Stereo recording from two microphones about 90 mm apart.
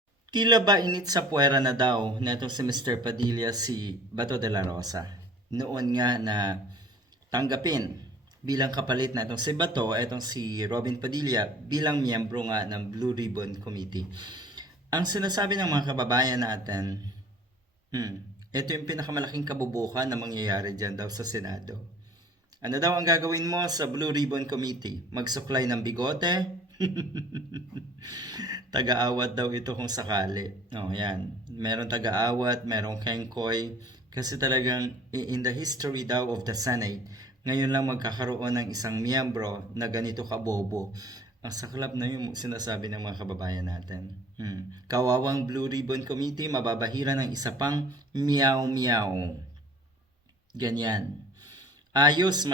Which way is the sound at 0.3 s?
55° right (ahead or behind).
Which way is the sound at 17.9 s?
45° right (ahead or behind).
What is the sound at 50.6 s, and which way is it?
Speech, 50° right (ahead or behind).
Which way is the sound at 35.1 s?
50° right (ahead or behind).